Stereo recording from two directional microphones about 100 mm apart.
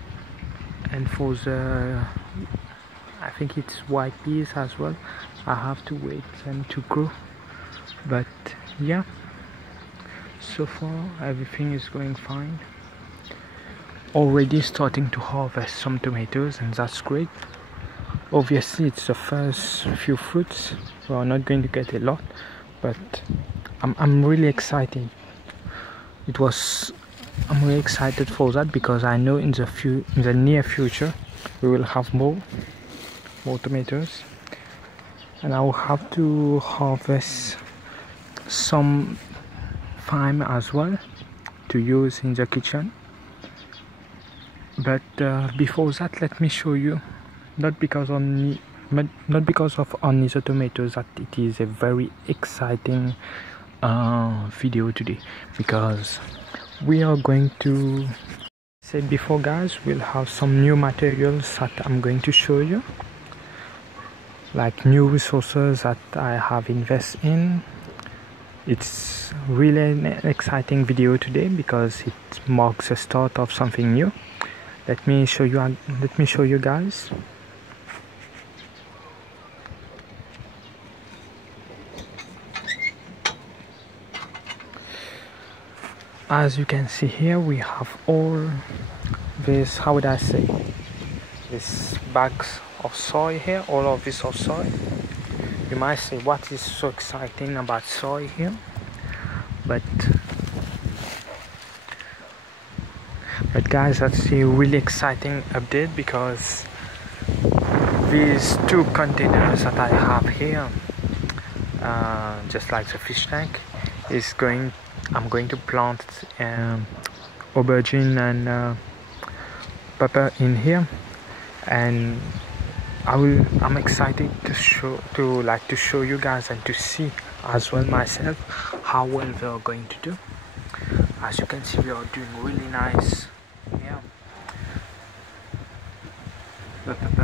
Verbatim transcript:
and for the I think it's white peas as well, I have to wait them to grow. But yeah, so far everything is going fine. Already starting to harvest some tomatoes, and that's great. Obviously it's the first few fruits, so I'm not going to get a lot, but I'm, I'm really excited. It was I'm really excited for that, because I know in the few in the near future we will have more more tomatoes, and I will have to harvest some thyme as well to use in the kitchen. But uh, before that, let me show you, not because only not because of only the tomatoes, that it is a very exciting uh, video today, because we are going to say before guys, we'll have some new materials that I'm going to show you, like new resources that I have invested in. It's really an exciting video today because it marks the start of something new. Let me show you let me show you guys. As you can see here, we have all this, how would I say, these bags of soy here, all of this of soy. You might say, what is so exciting about soy here? But but guys, that's a really exciting update, because these two containers that I have here, uh, just like the fish tank, is going I'm going to plant um, aubergine and uh, pepper in here, and I will I'm excited to show to like to show you guys and to see as well myself how well they are going to do. As you can see, we are doing really nice here. The pepper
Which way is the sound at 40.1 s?
15° left (ahead or behind).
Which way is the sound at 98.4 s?
30° left (ahead or behind).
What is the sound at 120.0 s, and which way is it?
Speech, 15° left (ahead or behind).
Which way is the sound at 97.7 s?
10° left (ahead or behind).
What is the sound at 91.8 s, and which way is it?
Speech, 20° left (ahead or behind).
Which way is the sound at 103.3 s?
35° left (ahead or behind).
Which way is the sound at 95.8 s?
15° left (ahead or behind).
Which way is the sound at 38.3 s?
5° left (ahead or behind).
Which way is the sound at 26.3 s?
5° right (ahead or behind).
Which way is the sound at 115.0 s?
5° left (ahead or behind).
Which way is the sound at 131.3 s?
15° left (ahead or behind).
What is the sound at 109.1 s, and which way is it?
Speech, 15° left (ahead or behind).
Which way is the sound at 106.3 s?
20° left (ahead or behind).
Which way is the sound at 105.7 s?
5° right (ahead or behind).